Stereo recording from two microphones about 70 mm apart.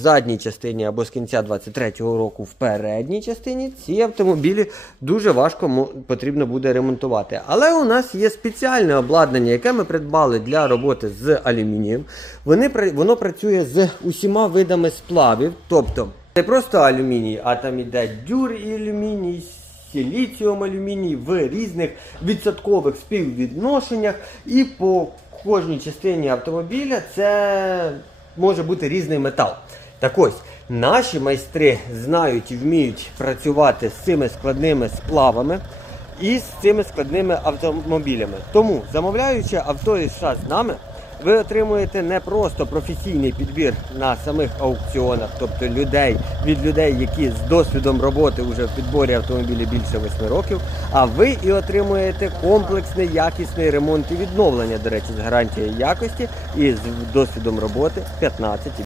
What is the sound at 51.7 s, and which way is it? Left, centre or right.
Speech, left.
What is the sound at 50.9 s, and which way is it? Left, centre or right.
Speech, left.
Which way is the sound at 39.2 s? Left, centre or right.
Left.